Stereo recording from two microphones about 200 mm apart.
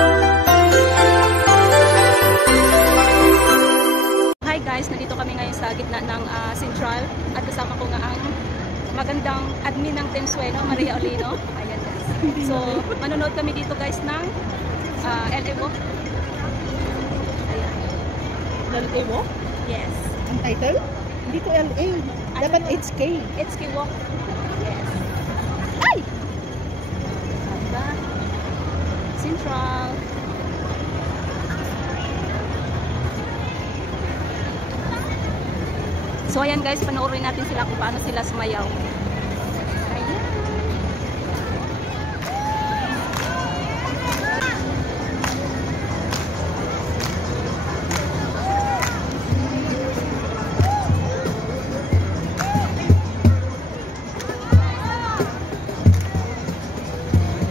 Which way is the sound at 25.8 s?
5° right (ahead or behind).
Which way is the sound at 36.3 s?
5° right (ahead or behind).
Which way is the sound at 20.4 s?
40° right (ahead or behind).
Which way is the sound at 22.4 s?
35° right (ahead or behind).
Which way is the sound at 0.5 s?
Centre (ahead or behind).